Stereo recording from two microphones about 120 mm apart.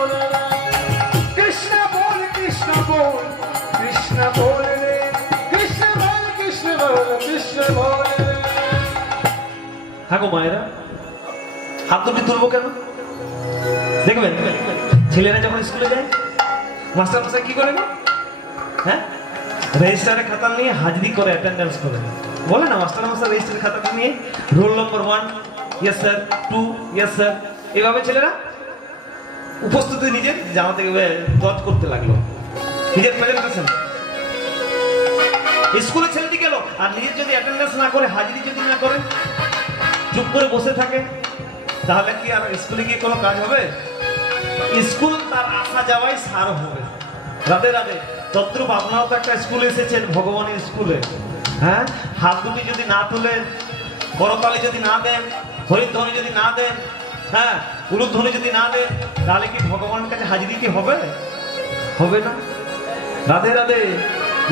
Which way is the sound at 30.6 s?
40° right (ahead or behind).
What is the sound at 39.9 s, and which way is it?
Speech, 40° right (ahead or behind).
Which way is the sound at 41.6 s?
40° right (ahead or behind).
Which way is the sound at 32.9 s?
40° right (ahead or behind).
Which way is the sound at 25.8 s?
40° right (ahead or behind).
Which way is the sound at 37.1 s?
40° right (ahead or behind).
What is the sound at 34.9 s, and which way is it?
Music, 40° right (ahead or behind).